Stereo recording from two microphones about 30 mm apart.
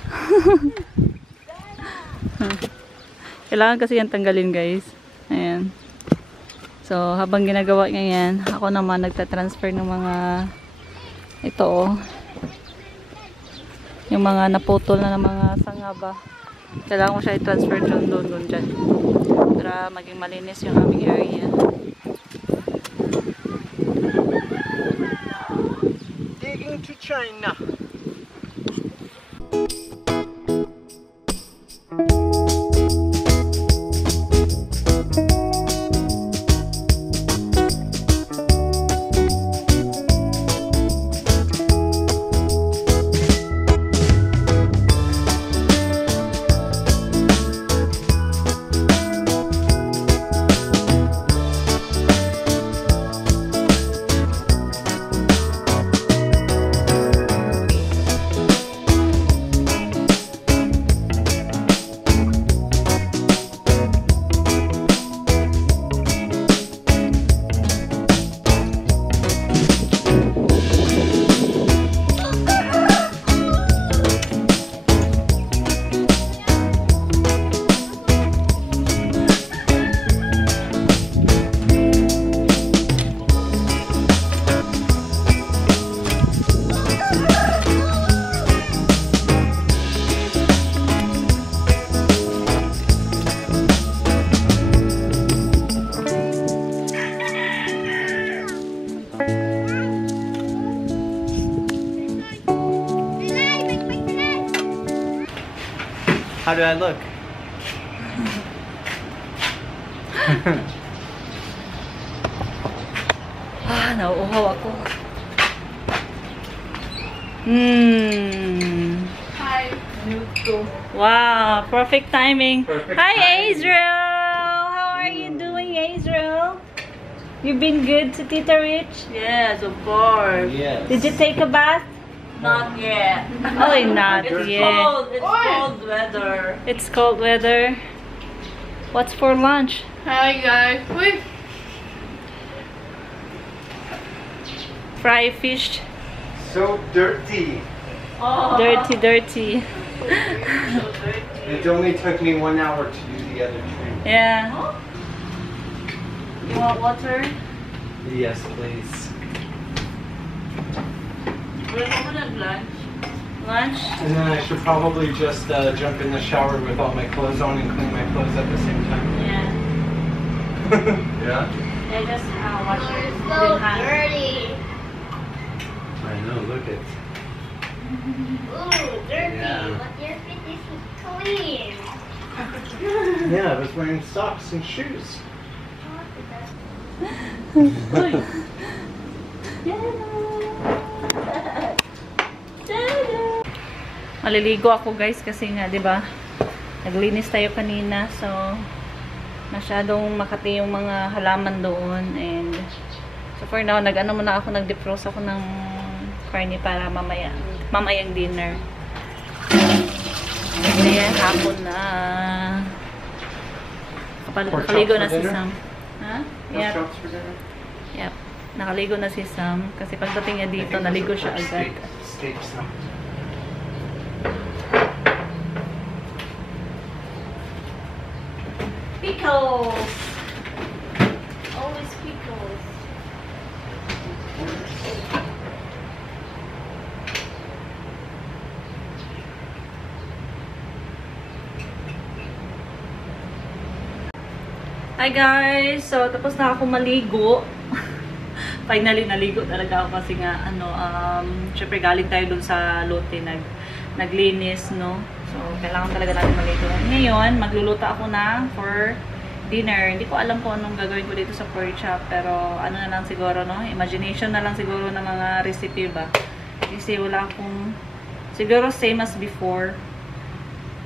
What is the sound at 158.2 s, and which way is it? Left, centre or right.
Speech, centre.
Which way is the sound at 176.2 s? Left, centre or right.
Centre.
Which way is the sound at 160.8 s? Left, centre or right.
Centre.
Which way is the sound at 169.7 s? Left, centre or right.
Centre.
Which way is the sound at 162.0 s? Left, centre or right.
Centre.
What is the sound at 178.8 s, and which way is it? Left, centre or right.
Speech, centre.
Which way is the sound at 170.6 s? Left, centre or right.
Centre.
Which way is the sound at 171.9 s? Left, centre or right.
Centre.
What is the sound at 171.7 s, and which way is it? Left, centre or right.
Vehicle, centre.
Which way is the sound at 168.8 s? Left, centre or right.
Centre.